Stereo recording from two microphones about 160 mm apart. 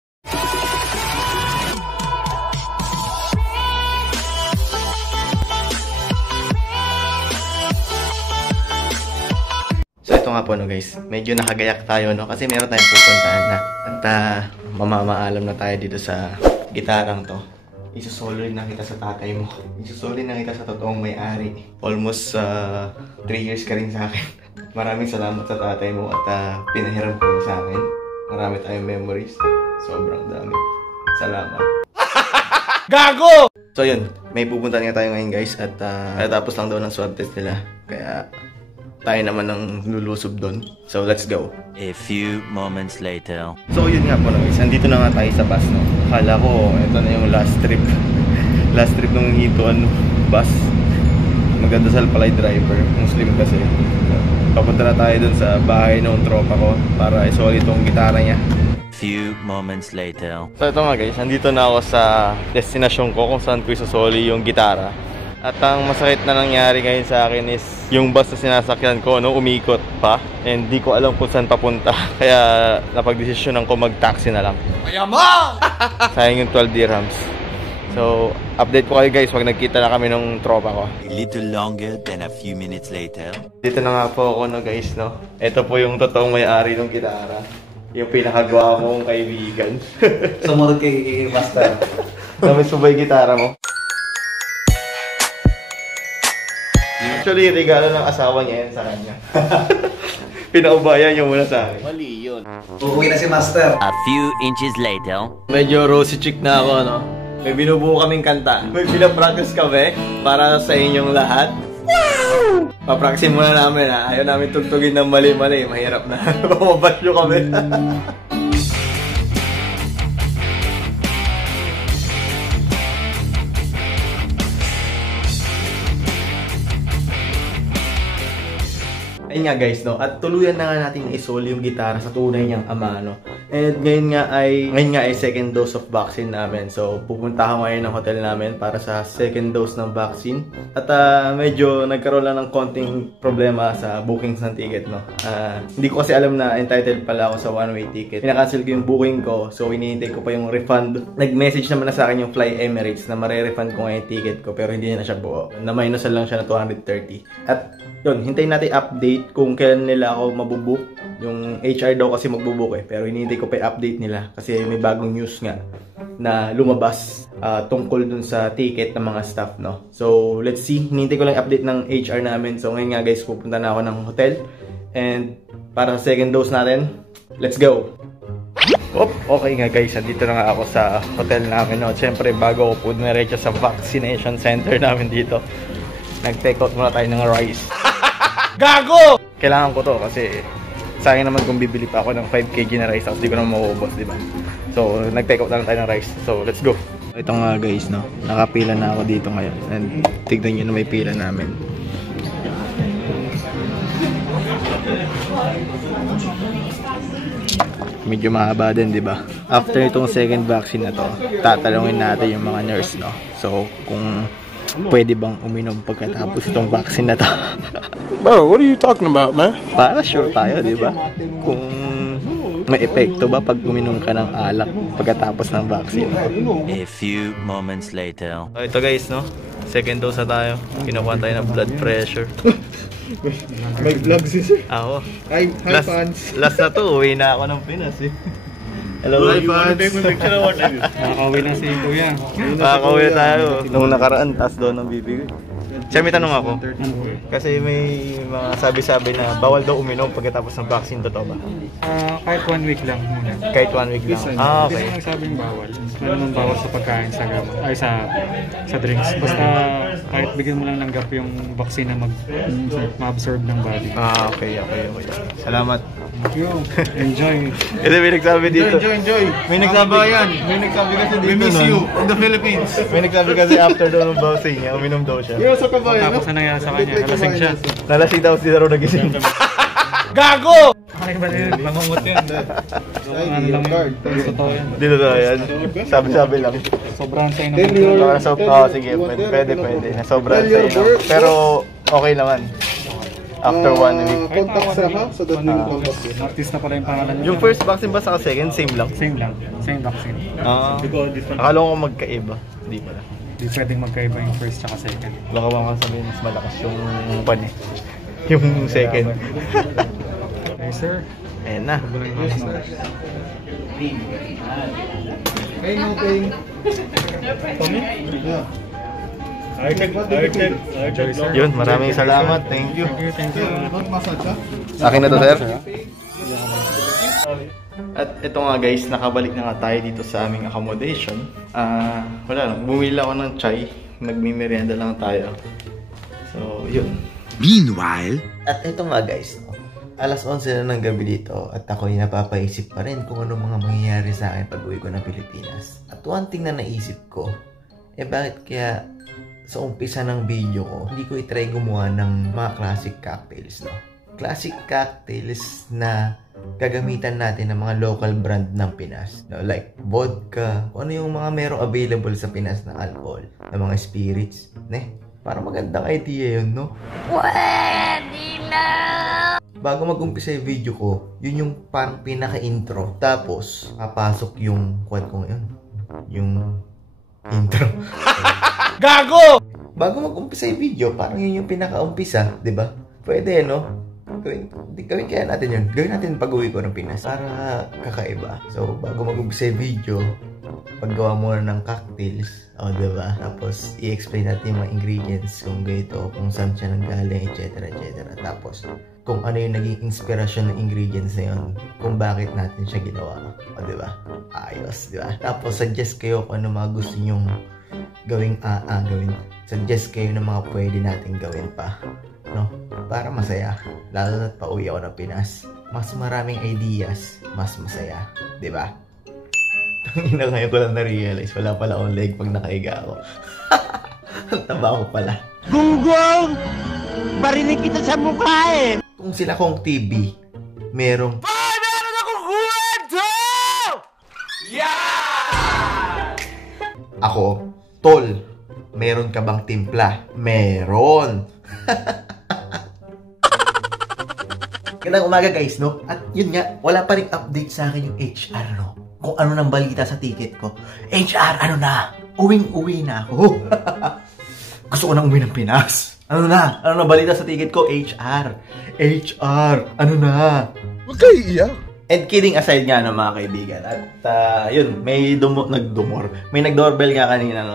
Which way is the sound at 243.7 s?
20° left (ahead or behind).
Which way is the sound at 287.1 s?
55° right (ahead or behind).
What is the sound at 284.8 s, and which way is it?
A man's voice, 10° right (ahead or behind).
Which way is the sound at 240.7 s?
Centre (ahead or behind).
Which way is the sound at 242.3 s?
Centre (ahead or behind).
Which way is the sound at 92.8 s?
10° right (ahead or behind).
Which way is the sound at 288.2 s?
5° left (ahead or behind).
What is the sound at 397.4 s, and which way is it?
Speech, 10° right (ahead or behind).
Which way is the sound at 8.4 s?
30° right (ahead or behind).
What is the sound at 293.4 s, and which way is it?
Speech, 10° left (ahead or behind).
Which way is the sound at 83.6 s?
10° left (ahead or behind).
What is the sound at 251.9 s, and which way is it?
Speech, 30° right (ahead or behind).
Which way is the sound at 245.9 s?
10° right (ahead or behind).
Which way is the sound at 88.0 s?
20° right (ahead or behind).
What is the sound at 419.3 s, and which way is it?
Ding, centre (ahead or behind).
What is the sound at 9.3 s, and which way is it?
Speech, centre (ahead or behind).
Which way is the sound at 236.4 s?
5° left (ahead or behind).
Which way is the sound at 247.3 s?
20° left (ahead or behind).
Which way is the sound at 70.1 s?
10° left (ahead or behind).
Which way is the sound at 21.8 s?
5° left (ahead or behind).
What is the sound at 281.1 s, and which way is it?
A man's voice, 15° right (ahead or behind).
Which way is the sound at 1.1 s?
Centre (ahead or behind).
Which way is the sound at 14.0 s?
15° left (ahead or behind).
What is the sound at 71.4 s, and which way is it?
Speech, centre (ahead or behind).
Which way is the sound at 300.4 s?
45° left (ahead or behind).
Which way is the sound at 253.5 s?
15° left (ahead or behind).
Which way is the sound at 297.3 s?
10° left (ahead or behind).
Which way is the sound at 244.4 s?
5° left (ahead or behind).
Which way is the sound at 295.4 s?
20° left (ahead or behind).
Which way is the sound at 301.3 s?
5° left (ahead or behind).